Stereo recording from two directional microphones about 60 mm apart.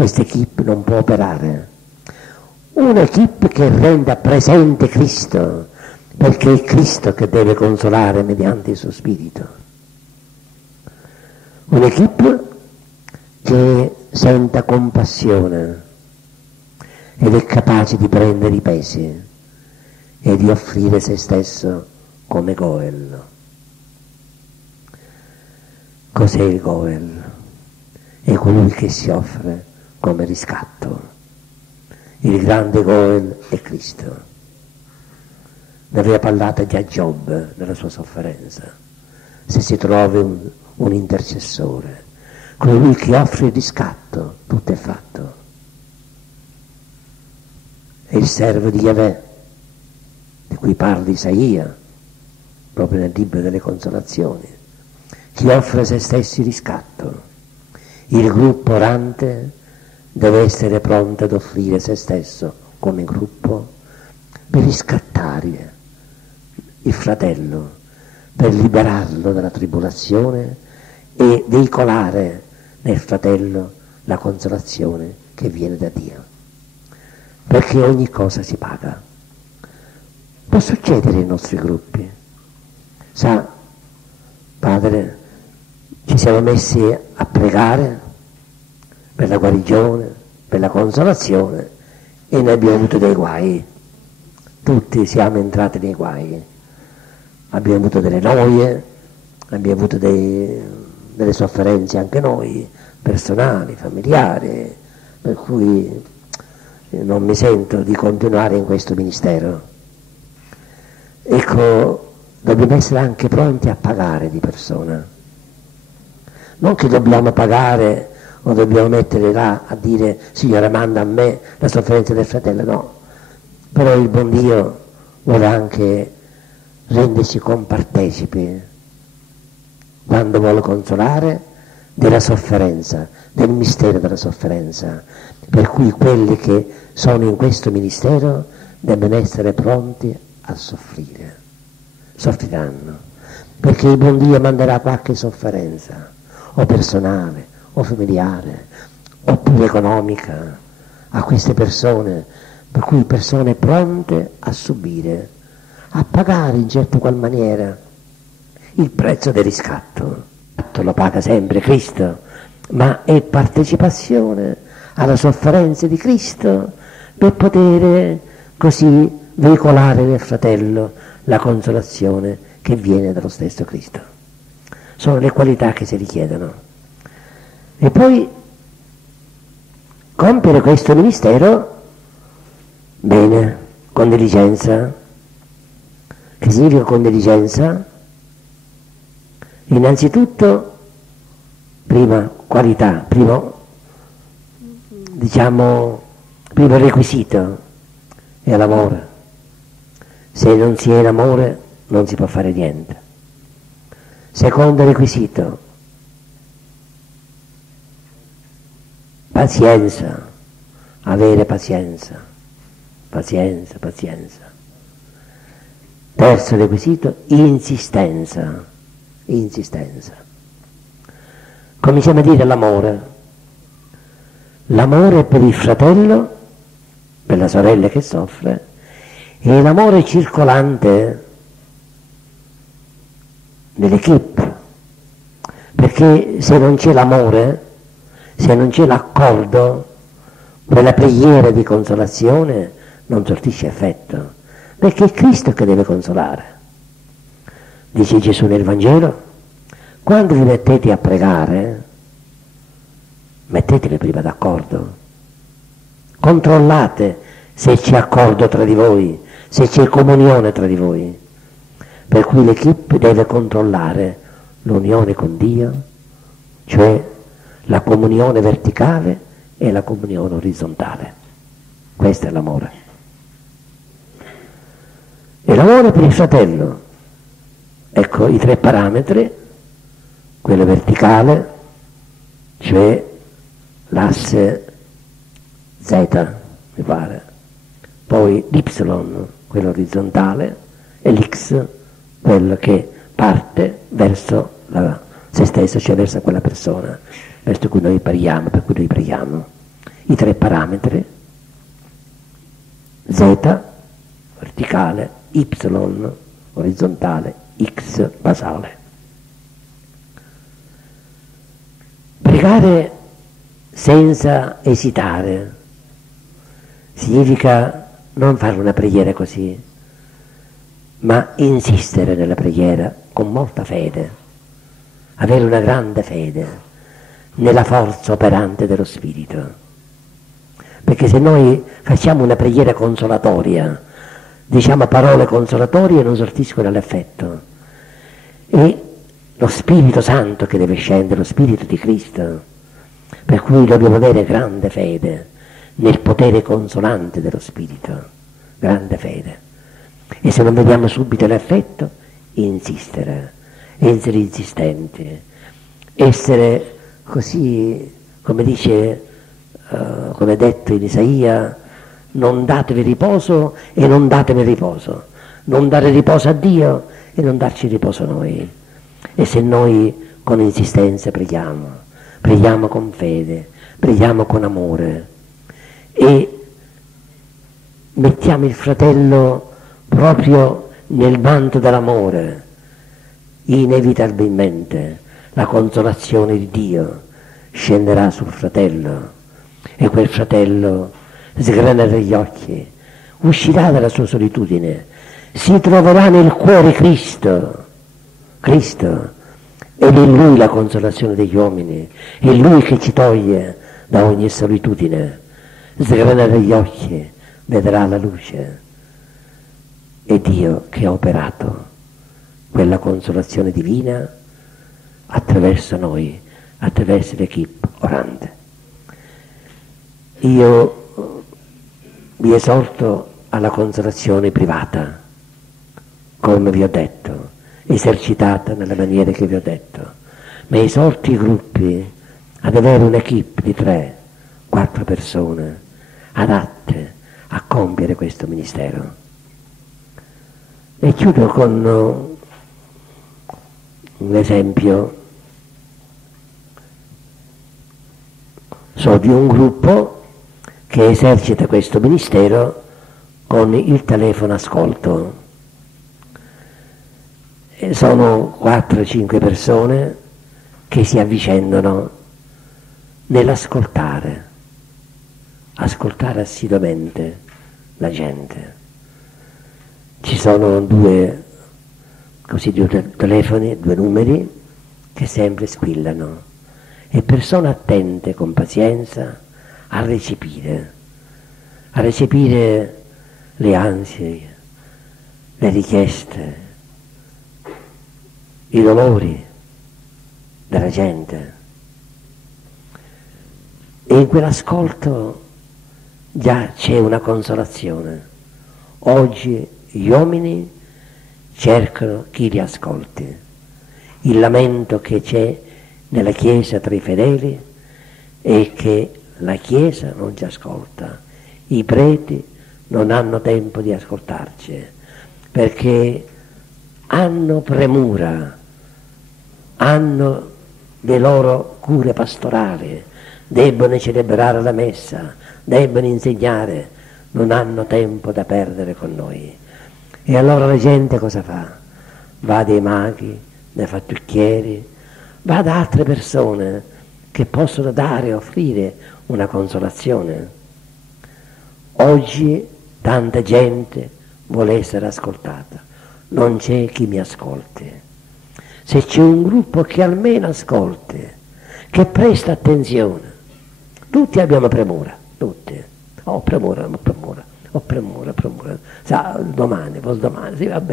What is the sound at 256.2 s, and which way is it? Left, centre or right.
A man's voice, centre.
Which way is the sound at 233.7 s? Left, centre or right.
Centre.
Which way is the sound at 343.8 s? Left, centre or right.
Centre.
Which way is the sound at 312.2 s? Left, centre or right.
Centre.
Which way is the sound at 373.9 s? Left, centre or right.
Centre.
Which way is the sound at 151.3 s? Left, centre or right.
Left.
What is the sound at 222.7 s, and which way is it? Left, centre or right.
Speech, centre.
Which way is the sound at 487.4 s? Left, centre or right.
Centre.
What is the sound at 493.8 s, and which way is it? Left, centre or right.
A man's voice, centre.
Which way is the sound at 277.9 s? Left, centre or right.
Centre.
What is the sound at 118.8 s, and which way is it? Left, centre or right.
A man's voice, left.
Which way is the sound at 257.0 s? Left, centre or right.
Centre.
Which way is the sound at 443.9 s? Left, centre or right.
Centre.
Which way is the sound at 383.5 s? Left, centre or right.
Centre.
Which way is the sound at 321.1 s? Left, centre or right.
Centre.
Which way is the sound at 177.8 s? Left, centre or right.
Centre.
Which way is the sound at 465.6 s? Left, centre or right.
Centre.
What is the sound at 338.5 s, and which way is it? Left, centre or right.
Speech, centre.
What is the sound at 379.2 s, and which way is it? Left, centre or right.
Music, centre.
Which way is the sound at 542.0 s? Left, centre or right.
Centre.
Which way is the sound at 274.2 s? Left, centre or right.
Centre.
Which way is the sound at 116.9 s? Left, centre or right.
Centre.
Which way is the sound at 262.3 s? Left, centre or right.
Centre.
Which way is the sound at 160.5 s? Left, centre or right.
Centre.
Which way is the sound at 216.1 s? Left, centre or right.
Centre.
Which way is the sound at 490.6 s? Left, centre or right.
Centre.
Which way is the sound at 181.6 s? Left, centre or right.
Centre.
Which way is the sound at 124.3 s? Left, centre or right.
Centre.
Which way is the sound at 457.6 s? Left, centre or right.
Centre.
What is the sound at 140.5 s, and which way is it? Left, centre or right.
Speech, centre.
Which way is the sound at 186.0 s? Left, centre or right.
Centre.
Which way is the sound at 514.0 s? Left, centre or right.
Centre.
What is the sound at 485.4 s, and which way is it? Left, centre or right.
Speech, centre.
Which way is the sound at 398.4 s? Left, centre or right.
Centre.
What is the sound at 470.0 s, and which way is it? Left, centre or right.
Speech, centre.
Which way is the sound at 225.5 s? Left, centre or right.
Centre.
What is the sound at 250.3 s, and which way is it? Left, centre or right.
Speech, centre.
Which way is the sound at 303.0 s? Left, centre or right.
Centre.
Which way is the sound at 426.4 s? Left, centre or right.
Centre.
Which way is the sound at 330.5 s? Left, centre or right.
Centre.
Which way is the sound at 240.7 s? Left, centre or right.
Left.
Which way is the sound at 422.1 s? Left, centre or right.
Centre.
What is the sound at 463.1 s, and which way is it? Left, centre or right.
Speech, centre.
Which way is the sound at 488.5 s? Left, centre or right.
Centre.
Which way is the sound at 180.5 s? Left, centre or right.
Centre.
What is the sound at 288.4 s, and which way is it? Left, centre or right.
A man's voice, centre.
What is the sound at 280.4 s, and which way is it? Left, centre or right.
Speech, centre.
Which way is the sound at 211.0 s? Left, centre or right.
Centre.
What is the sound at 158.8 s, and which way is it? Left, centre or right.
Speech, left.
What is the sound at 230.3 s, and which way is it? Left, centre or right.
Speech, centre.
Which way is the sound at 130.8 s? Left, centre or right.
Left.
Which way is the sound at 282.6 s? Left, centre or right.
Centre.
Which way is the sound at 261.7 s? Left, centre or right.
Centre.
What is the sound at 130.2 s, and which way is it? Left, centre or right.
Speech, centre.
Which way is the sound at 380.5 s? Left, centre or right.
Centre.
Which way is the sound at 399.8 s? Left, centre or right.
Centre.